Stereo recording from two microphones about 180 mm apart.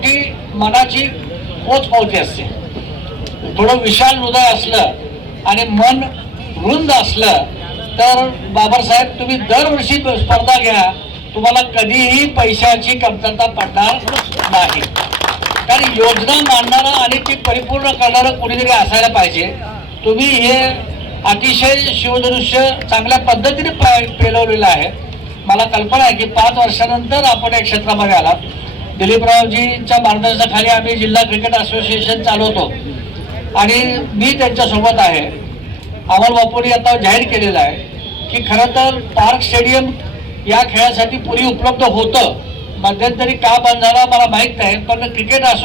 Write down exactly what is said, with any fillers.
की मनाची पोच पावती असते. थोडं विशाल हृदय असलं आणि मन रुंद असलं तर बाबासाहेब तुम्ही दरवर्षी स्पर्धा घ्या, तुम्हाला कधीही पैशाची कमतरता पडणार नाही. कारण योजना मांडणारं आणि ती परिपूर्ण करणारं कोणीतरी असायला पाहिजे. तुम्ही हे अतिशय शिवधनुष्य चांगल्या पद्धतीने पेलवलेलं आहे. मला कल्पना आहे की पाच वर्षानंतर आपण या क्षेत्रामध्ये आलात. दिलीपरावजींच्या मार्गदर्शनाखाली आम्ही जिल्हा क्रिकेट असोसिएशन चालवतो आणि मी त्यांच्यासोबत आहे. अमोल बापूंनी आता जाहीर केलेलं आहे की खरं तर पार्क स्टेडियम या खेळासाठी पूर्वी उपलब्ध होतं, मध्यंतरी का बंद झाला मला माहीत नाही, पण क्रिकेट असो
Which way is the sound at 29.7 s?
30° left (ahead or behind).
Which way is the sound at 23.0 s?
20° left (ahead or behind).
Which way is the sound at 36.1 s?
20° left (ahead or behind).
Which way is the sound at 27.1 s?
25° left (ahead or behind).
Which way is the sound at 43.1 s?
30° left (ahead or behind).